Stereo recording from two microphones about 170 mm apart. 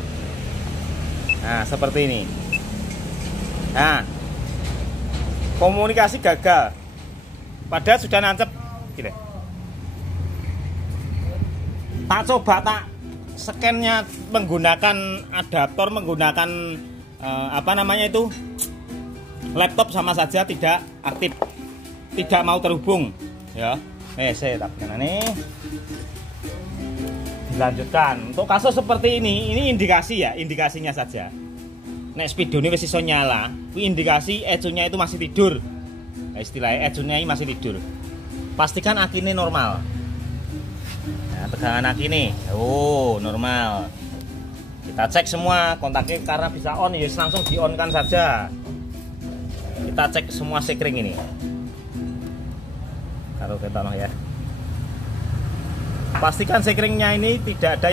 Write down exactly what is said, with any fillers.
Nah, seperti ini. Nah, komunikasi gagal. Padahal sudah nancep. Gini. Tak coba tak scan-nya menggunakan adaptor, menggunakan eh, apa namanya itu, laptop, sama saja tidak aktif, tidak mau terhubung. Ya, eh saya tak kena nih. Dilanjutkan. Untuk kasus seperti ini, ini indikasi ya, indikasinya saja. Nek spidone wis iso nyala, kuwi indikasi ecunya itu masih tidur. Nah, istilahnya ecunya ini masih tidur. Pastikan akine normal. Nah, tegangan akine, oh normal. Kita cek semua kontaknya, karena bisa on ya langsung di on kan saja. Kita cek semua sekring ini. Kalau kita noh ya. Pastikan sekringnya ini tidak ada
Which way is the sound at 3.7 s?
15° right (ahead or behind).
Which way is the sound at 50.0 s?
30° right (ahead or behind).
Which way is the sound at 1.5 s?
15° right (ahead or behind).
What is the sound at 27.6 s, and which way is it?
Speech, 5° right (ahead or behind).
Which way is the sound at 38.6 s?
25° right (ahead or behind).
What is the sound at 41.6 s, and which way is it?
Speech, 5° right (ahead or behind).